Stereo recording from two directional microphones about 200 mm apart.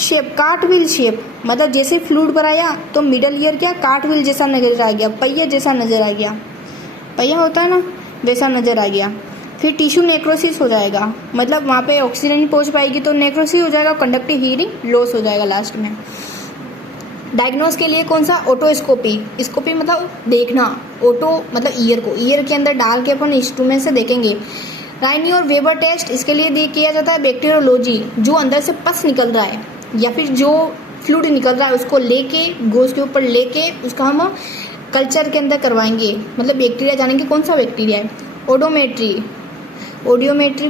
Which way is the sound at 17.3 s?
20° left (ahead or behind).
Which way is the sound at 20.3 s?
15° left (ahead or behind).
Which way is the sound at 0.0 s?
15° left (ahead or behind).